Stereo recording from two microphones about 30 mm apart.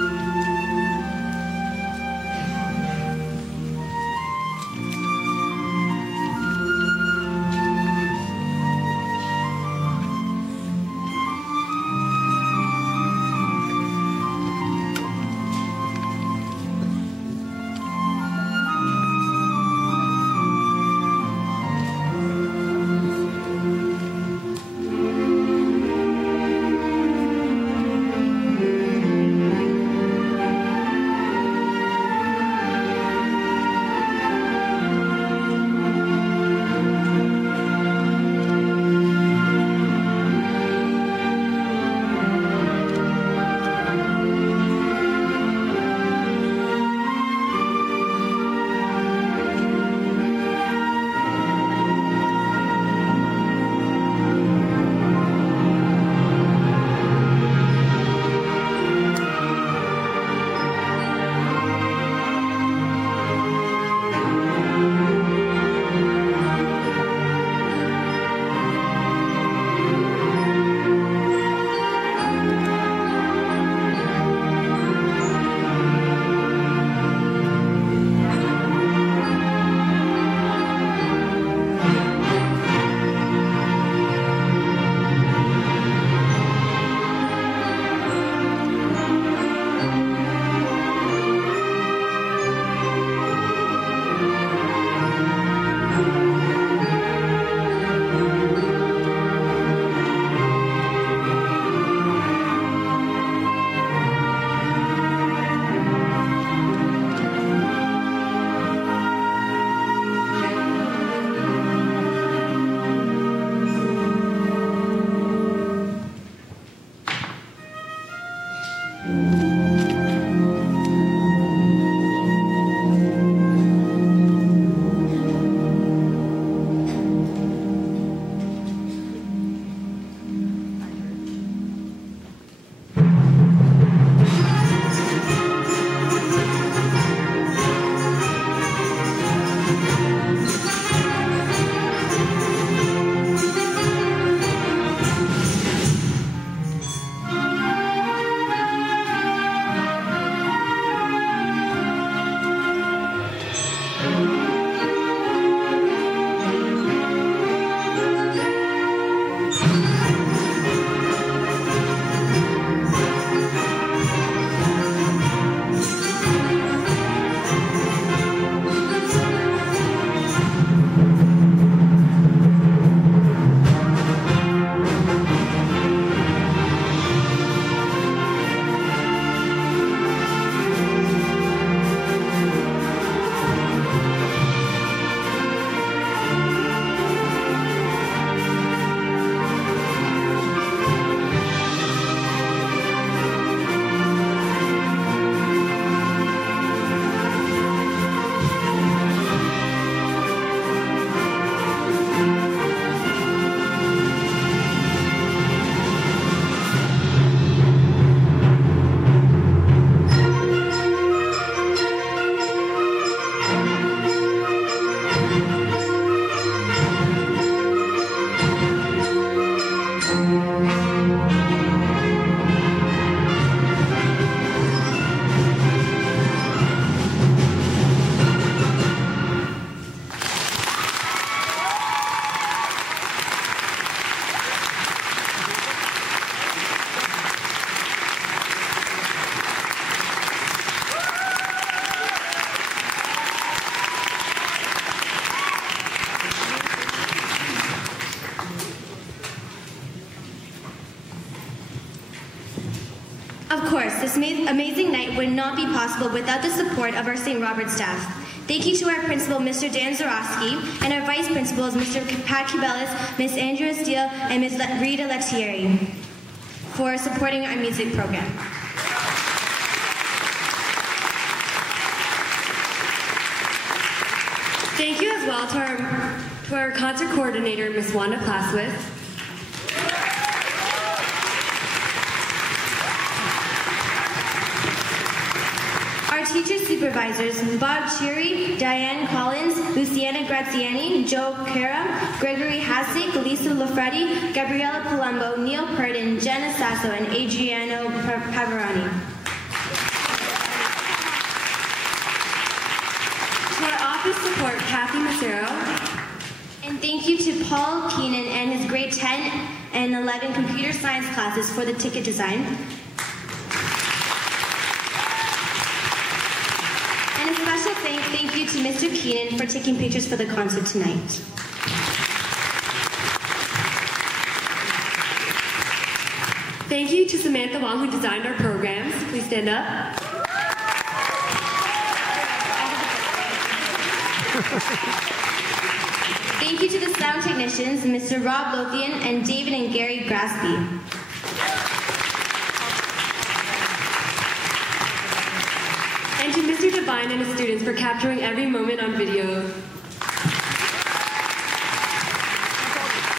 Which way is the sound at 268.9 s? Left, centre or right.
Centre.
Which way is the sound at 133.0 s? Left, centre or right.
Centre.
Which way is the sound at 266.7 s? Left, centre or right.
Centre.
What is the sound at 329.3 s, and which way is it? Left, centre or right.
A woman's voice, left.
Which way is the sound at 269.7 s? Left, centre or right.
Centre.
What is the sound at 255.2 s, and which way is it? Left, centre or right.
A woman's voice, centre.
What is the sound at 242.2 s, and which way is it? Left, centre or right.
Applause, centre.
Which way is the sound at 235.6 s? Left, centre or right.
Centre.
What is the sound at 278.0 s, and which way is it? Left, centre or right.
Speech, left.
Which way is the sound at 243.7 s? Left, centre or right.
Centre.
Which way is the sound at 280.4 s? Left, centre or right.
Centre.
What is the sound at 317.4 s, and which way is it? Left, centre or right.
Applause, left.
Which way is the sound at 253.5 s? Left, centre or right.
Centre.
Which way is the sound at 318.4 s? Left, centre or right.
Left.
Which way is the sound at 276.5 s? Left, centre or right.
Left.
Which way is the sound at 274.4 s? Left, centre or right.
Centre.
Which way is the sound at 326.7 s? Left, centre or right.
Left.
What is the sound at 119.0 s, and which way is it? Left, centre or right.
Music, centre.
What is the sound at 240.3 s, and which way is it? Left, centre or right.
Applause, centre.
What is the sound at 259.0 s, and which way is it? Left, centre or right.
A woman's voice, centre.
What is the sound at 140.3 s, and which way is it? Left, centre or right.
Music, centre.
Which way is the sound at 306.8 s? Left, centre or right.
Left.